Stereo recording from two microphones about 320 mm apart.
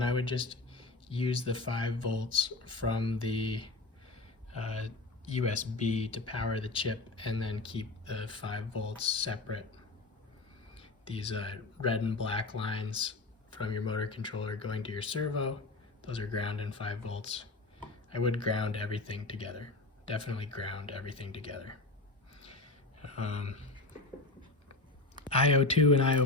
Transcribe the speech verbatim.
I would just use the five volts from the uh, U S B to power the chip, and then keep the five volts separate. These uh, red and black lines from your motor controller going to your servo, those are ground and five volts. I would ground everything together. Definitely ground everything together. Um, I O two and I O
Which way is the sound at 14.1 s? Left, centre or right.
Centre.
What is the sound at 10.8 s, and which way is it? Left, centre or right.
Speech, centre.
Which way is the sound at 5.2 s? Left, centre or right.
Centre.